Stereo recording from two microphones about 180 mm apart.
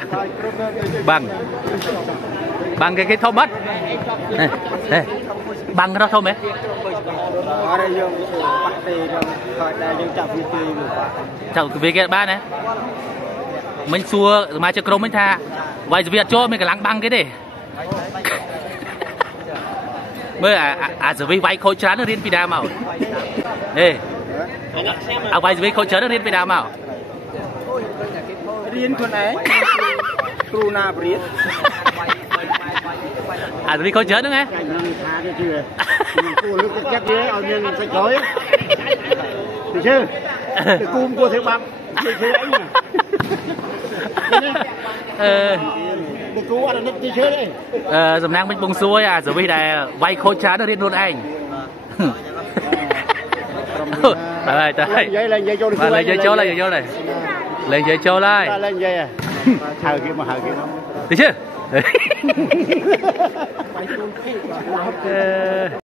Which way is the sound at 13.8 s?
Centre (ahead or behind).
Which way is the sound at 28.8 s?
5° right (ahead or behind).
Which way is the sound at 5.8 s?
10° right (ahead or behind).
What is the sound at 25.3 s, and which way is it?
A man's voice, centre (ahead or behind).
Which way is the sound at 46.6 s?
40° right (ahead or behind).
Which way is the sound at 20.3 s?
Centre (ahead or behind).